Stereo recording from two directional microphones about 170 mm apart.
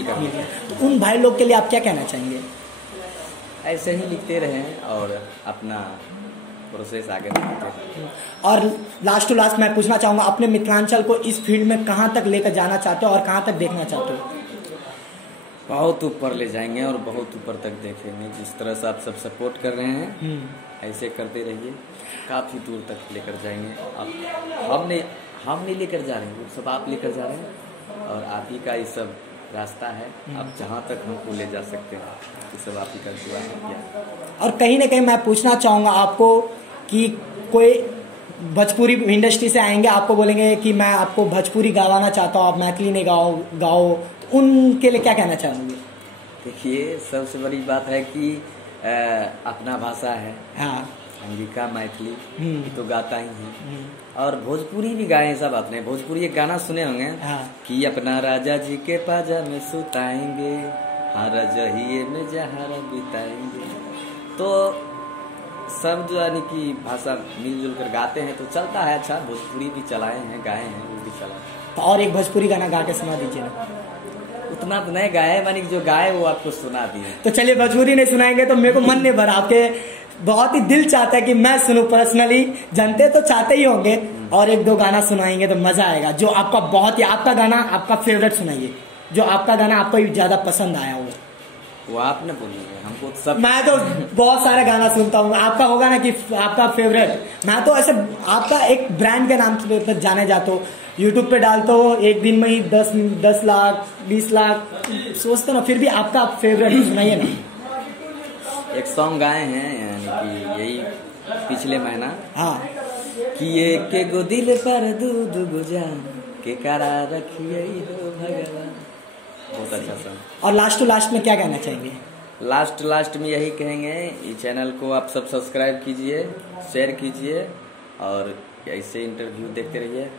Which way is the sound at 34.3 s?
40° left (ahead or behind).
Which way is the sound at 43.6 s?
45° left (ahead or behind).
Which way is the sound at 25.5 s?
40° left (ahead or behind).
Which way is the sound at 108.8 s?
35° left (ahead or behind).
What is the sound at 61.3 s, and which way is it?
Speech, 40° left (ahead or behind).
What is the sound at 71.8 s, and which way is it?
Speech, 40° left (ahead or behind).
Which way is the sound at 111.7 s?
40° left (ahead or behind).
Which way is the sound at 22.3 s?
40° left (ahead or behind).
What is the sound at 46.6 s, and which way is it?
Speech, 35° left (ahead or behind).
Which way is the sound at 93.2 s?
45° left (ahead or behind).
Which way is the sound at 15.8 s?
40° left (ahead or behind).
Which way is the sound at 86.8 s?
45° left (ahead or behind).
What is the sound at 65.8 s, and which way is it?
Speech, 40° left (ahead or behind).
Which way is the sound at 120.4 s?
40° left (ahead or behind).